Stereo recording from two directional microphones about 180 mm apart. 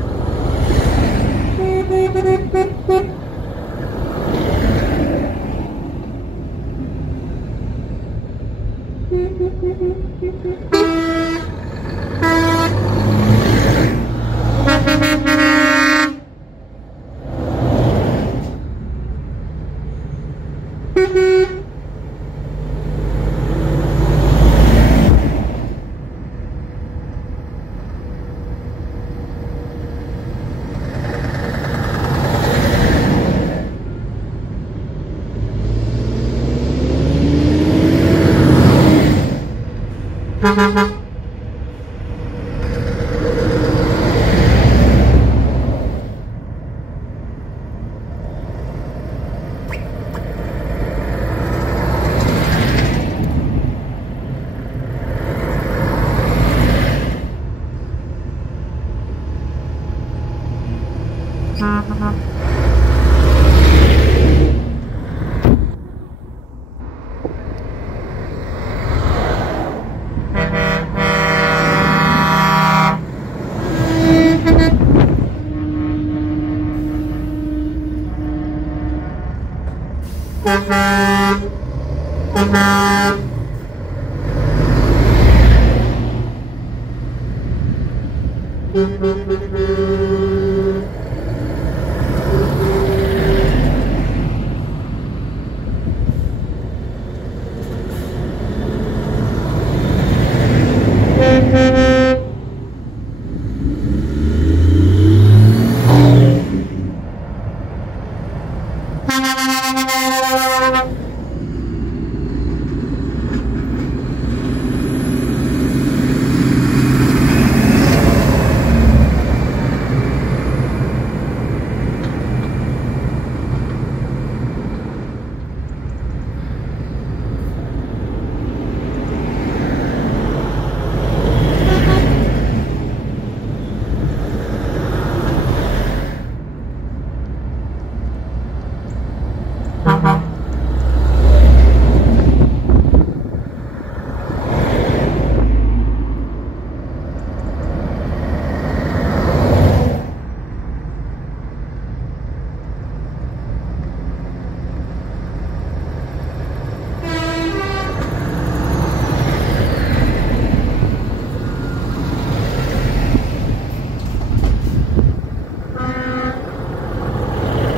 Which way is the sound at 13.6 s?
60° left (ahead or behind).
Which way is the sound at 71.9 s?
10° right (ahead or behind).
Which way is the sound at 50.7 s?
5° left (ahead or behind).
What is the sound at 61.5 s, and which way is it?
Vehicle, centre (ahead or behind).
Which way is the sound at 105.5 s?
20° left (ahead or behind).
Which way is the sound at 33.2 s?
45° left (ahead or behind).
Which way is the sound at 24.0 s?
15° left (ahead or behind).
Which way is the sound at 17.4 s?
15° left (ahead or behind).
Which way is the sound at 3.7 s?
15° left (ahead or behind).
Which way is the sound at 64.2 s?
45° left (ahead or behind).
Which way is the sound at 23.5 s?
5° left (ahead or behind).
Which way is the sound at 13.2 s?
40° left (ahead or behind).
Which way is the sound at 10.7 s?
Centre (ahead or behind).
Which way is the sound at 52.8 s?
45° left (ahead or behind).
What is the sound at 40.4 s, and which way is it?
Vehicle, 5° right (ahead or behind).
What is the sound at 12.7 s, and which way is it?
Vehicle, 20° left (ahead or behind).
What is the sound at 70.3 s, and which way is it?
Vehicle, 10° right (ahead or behind).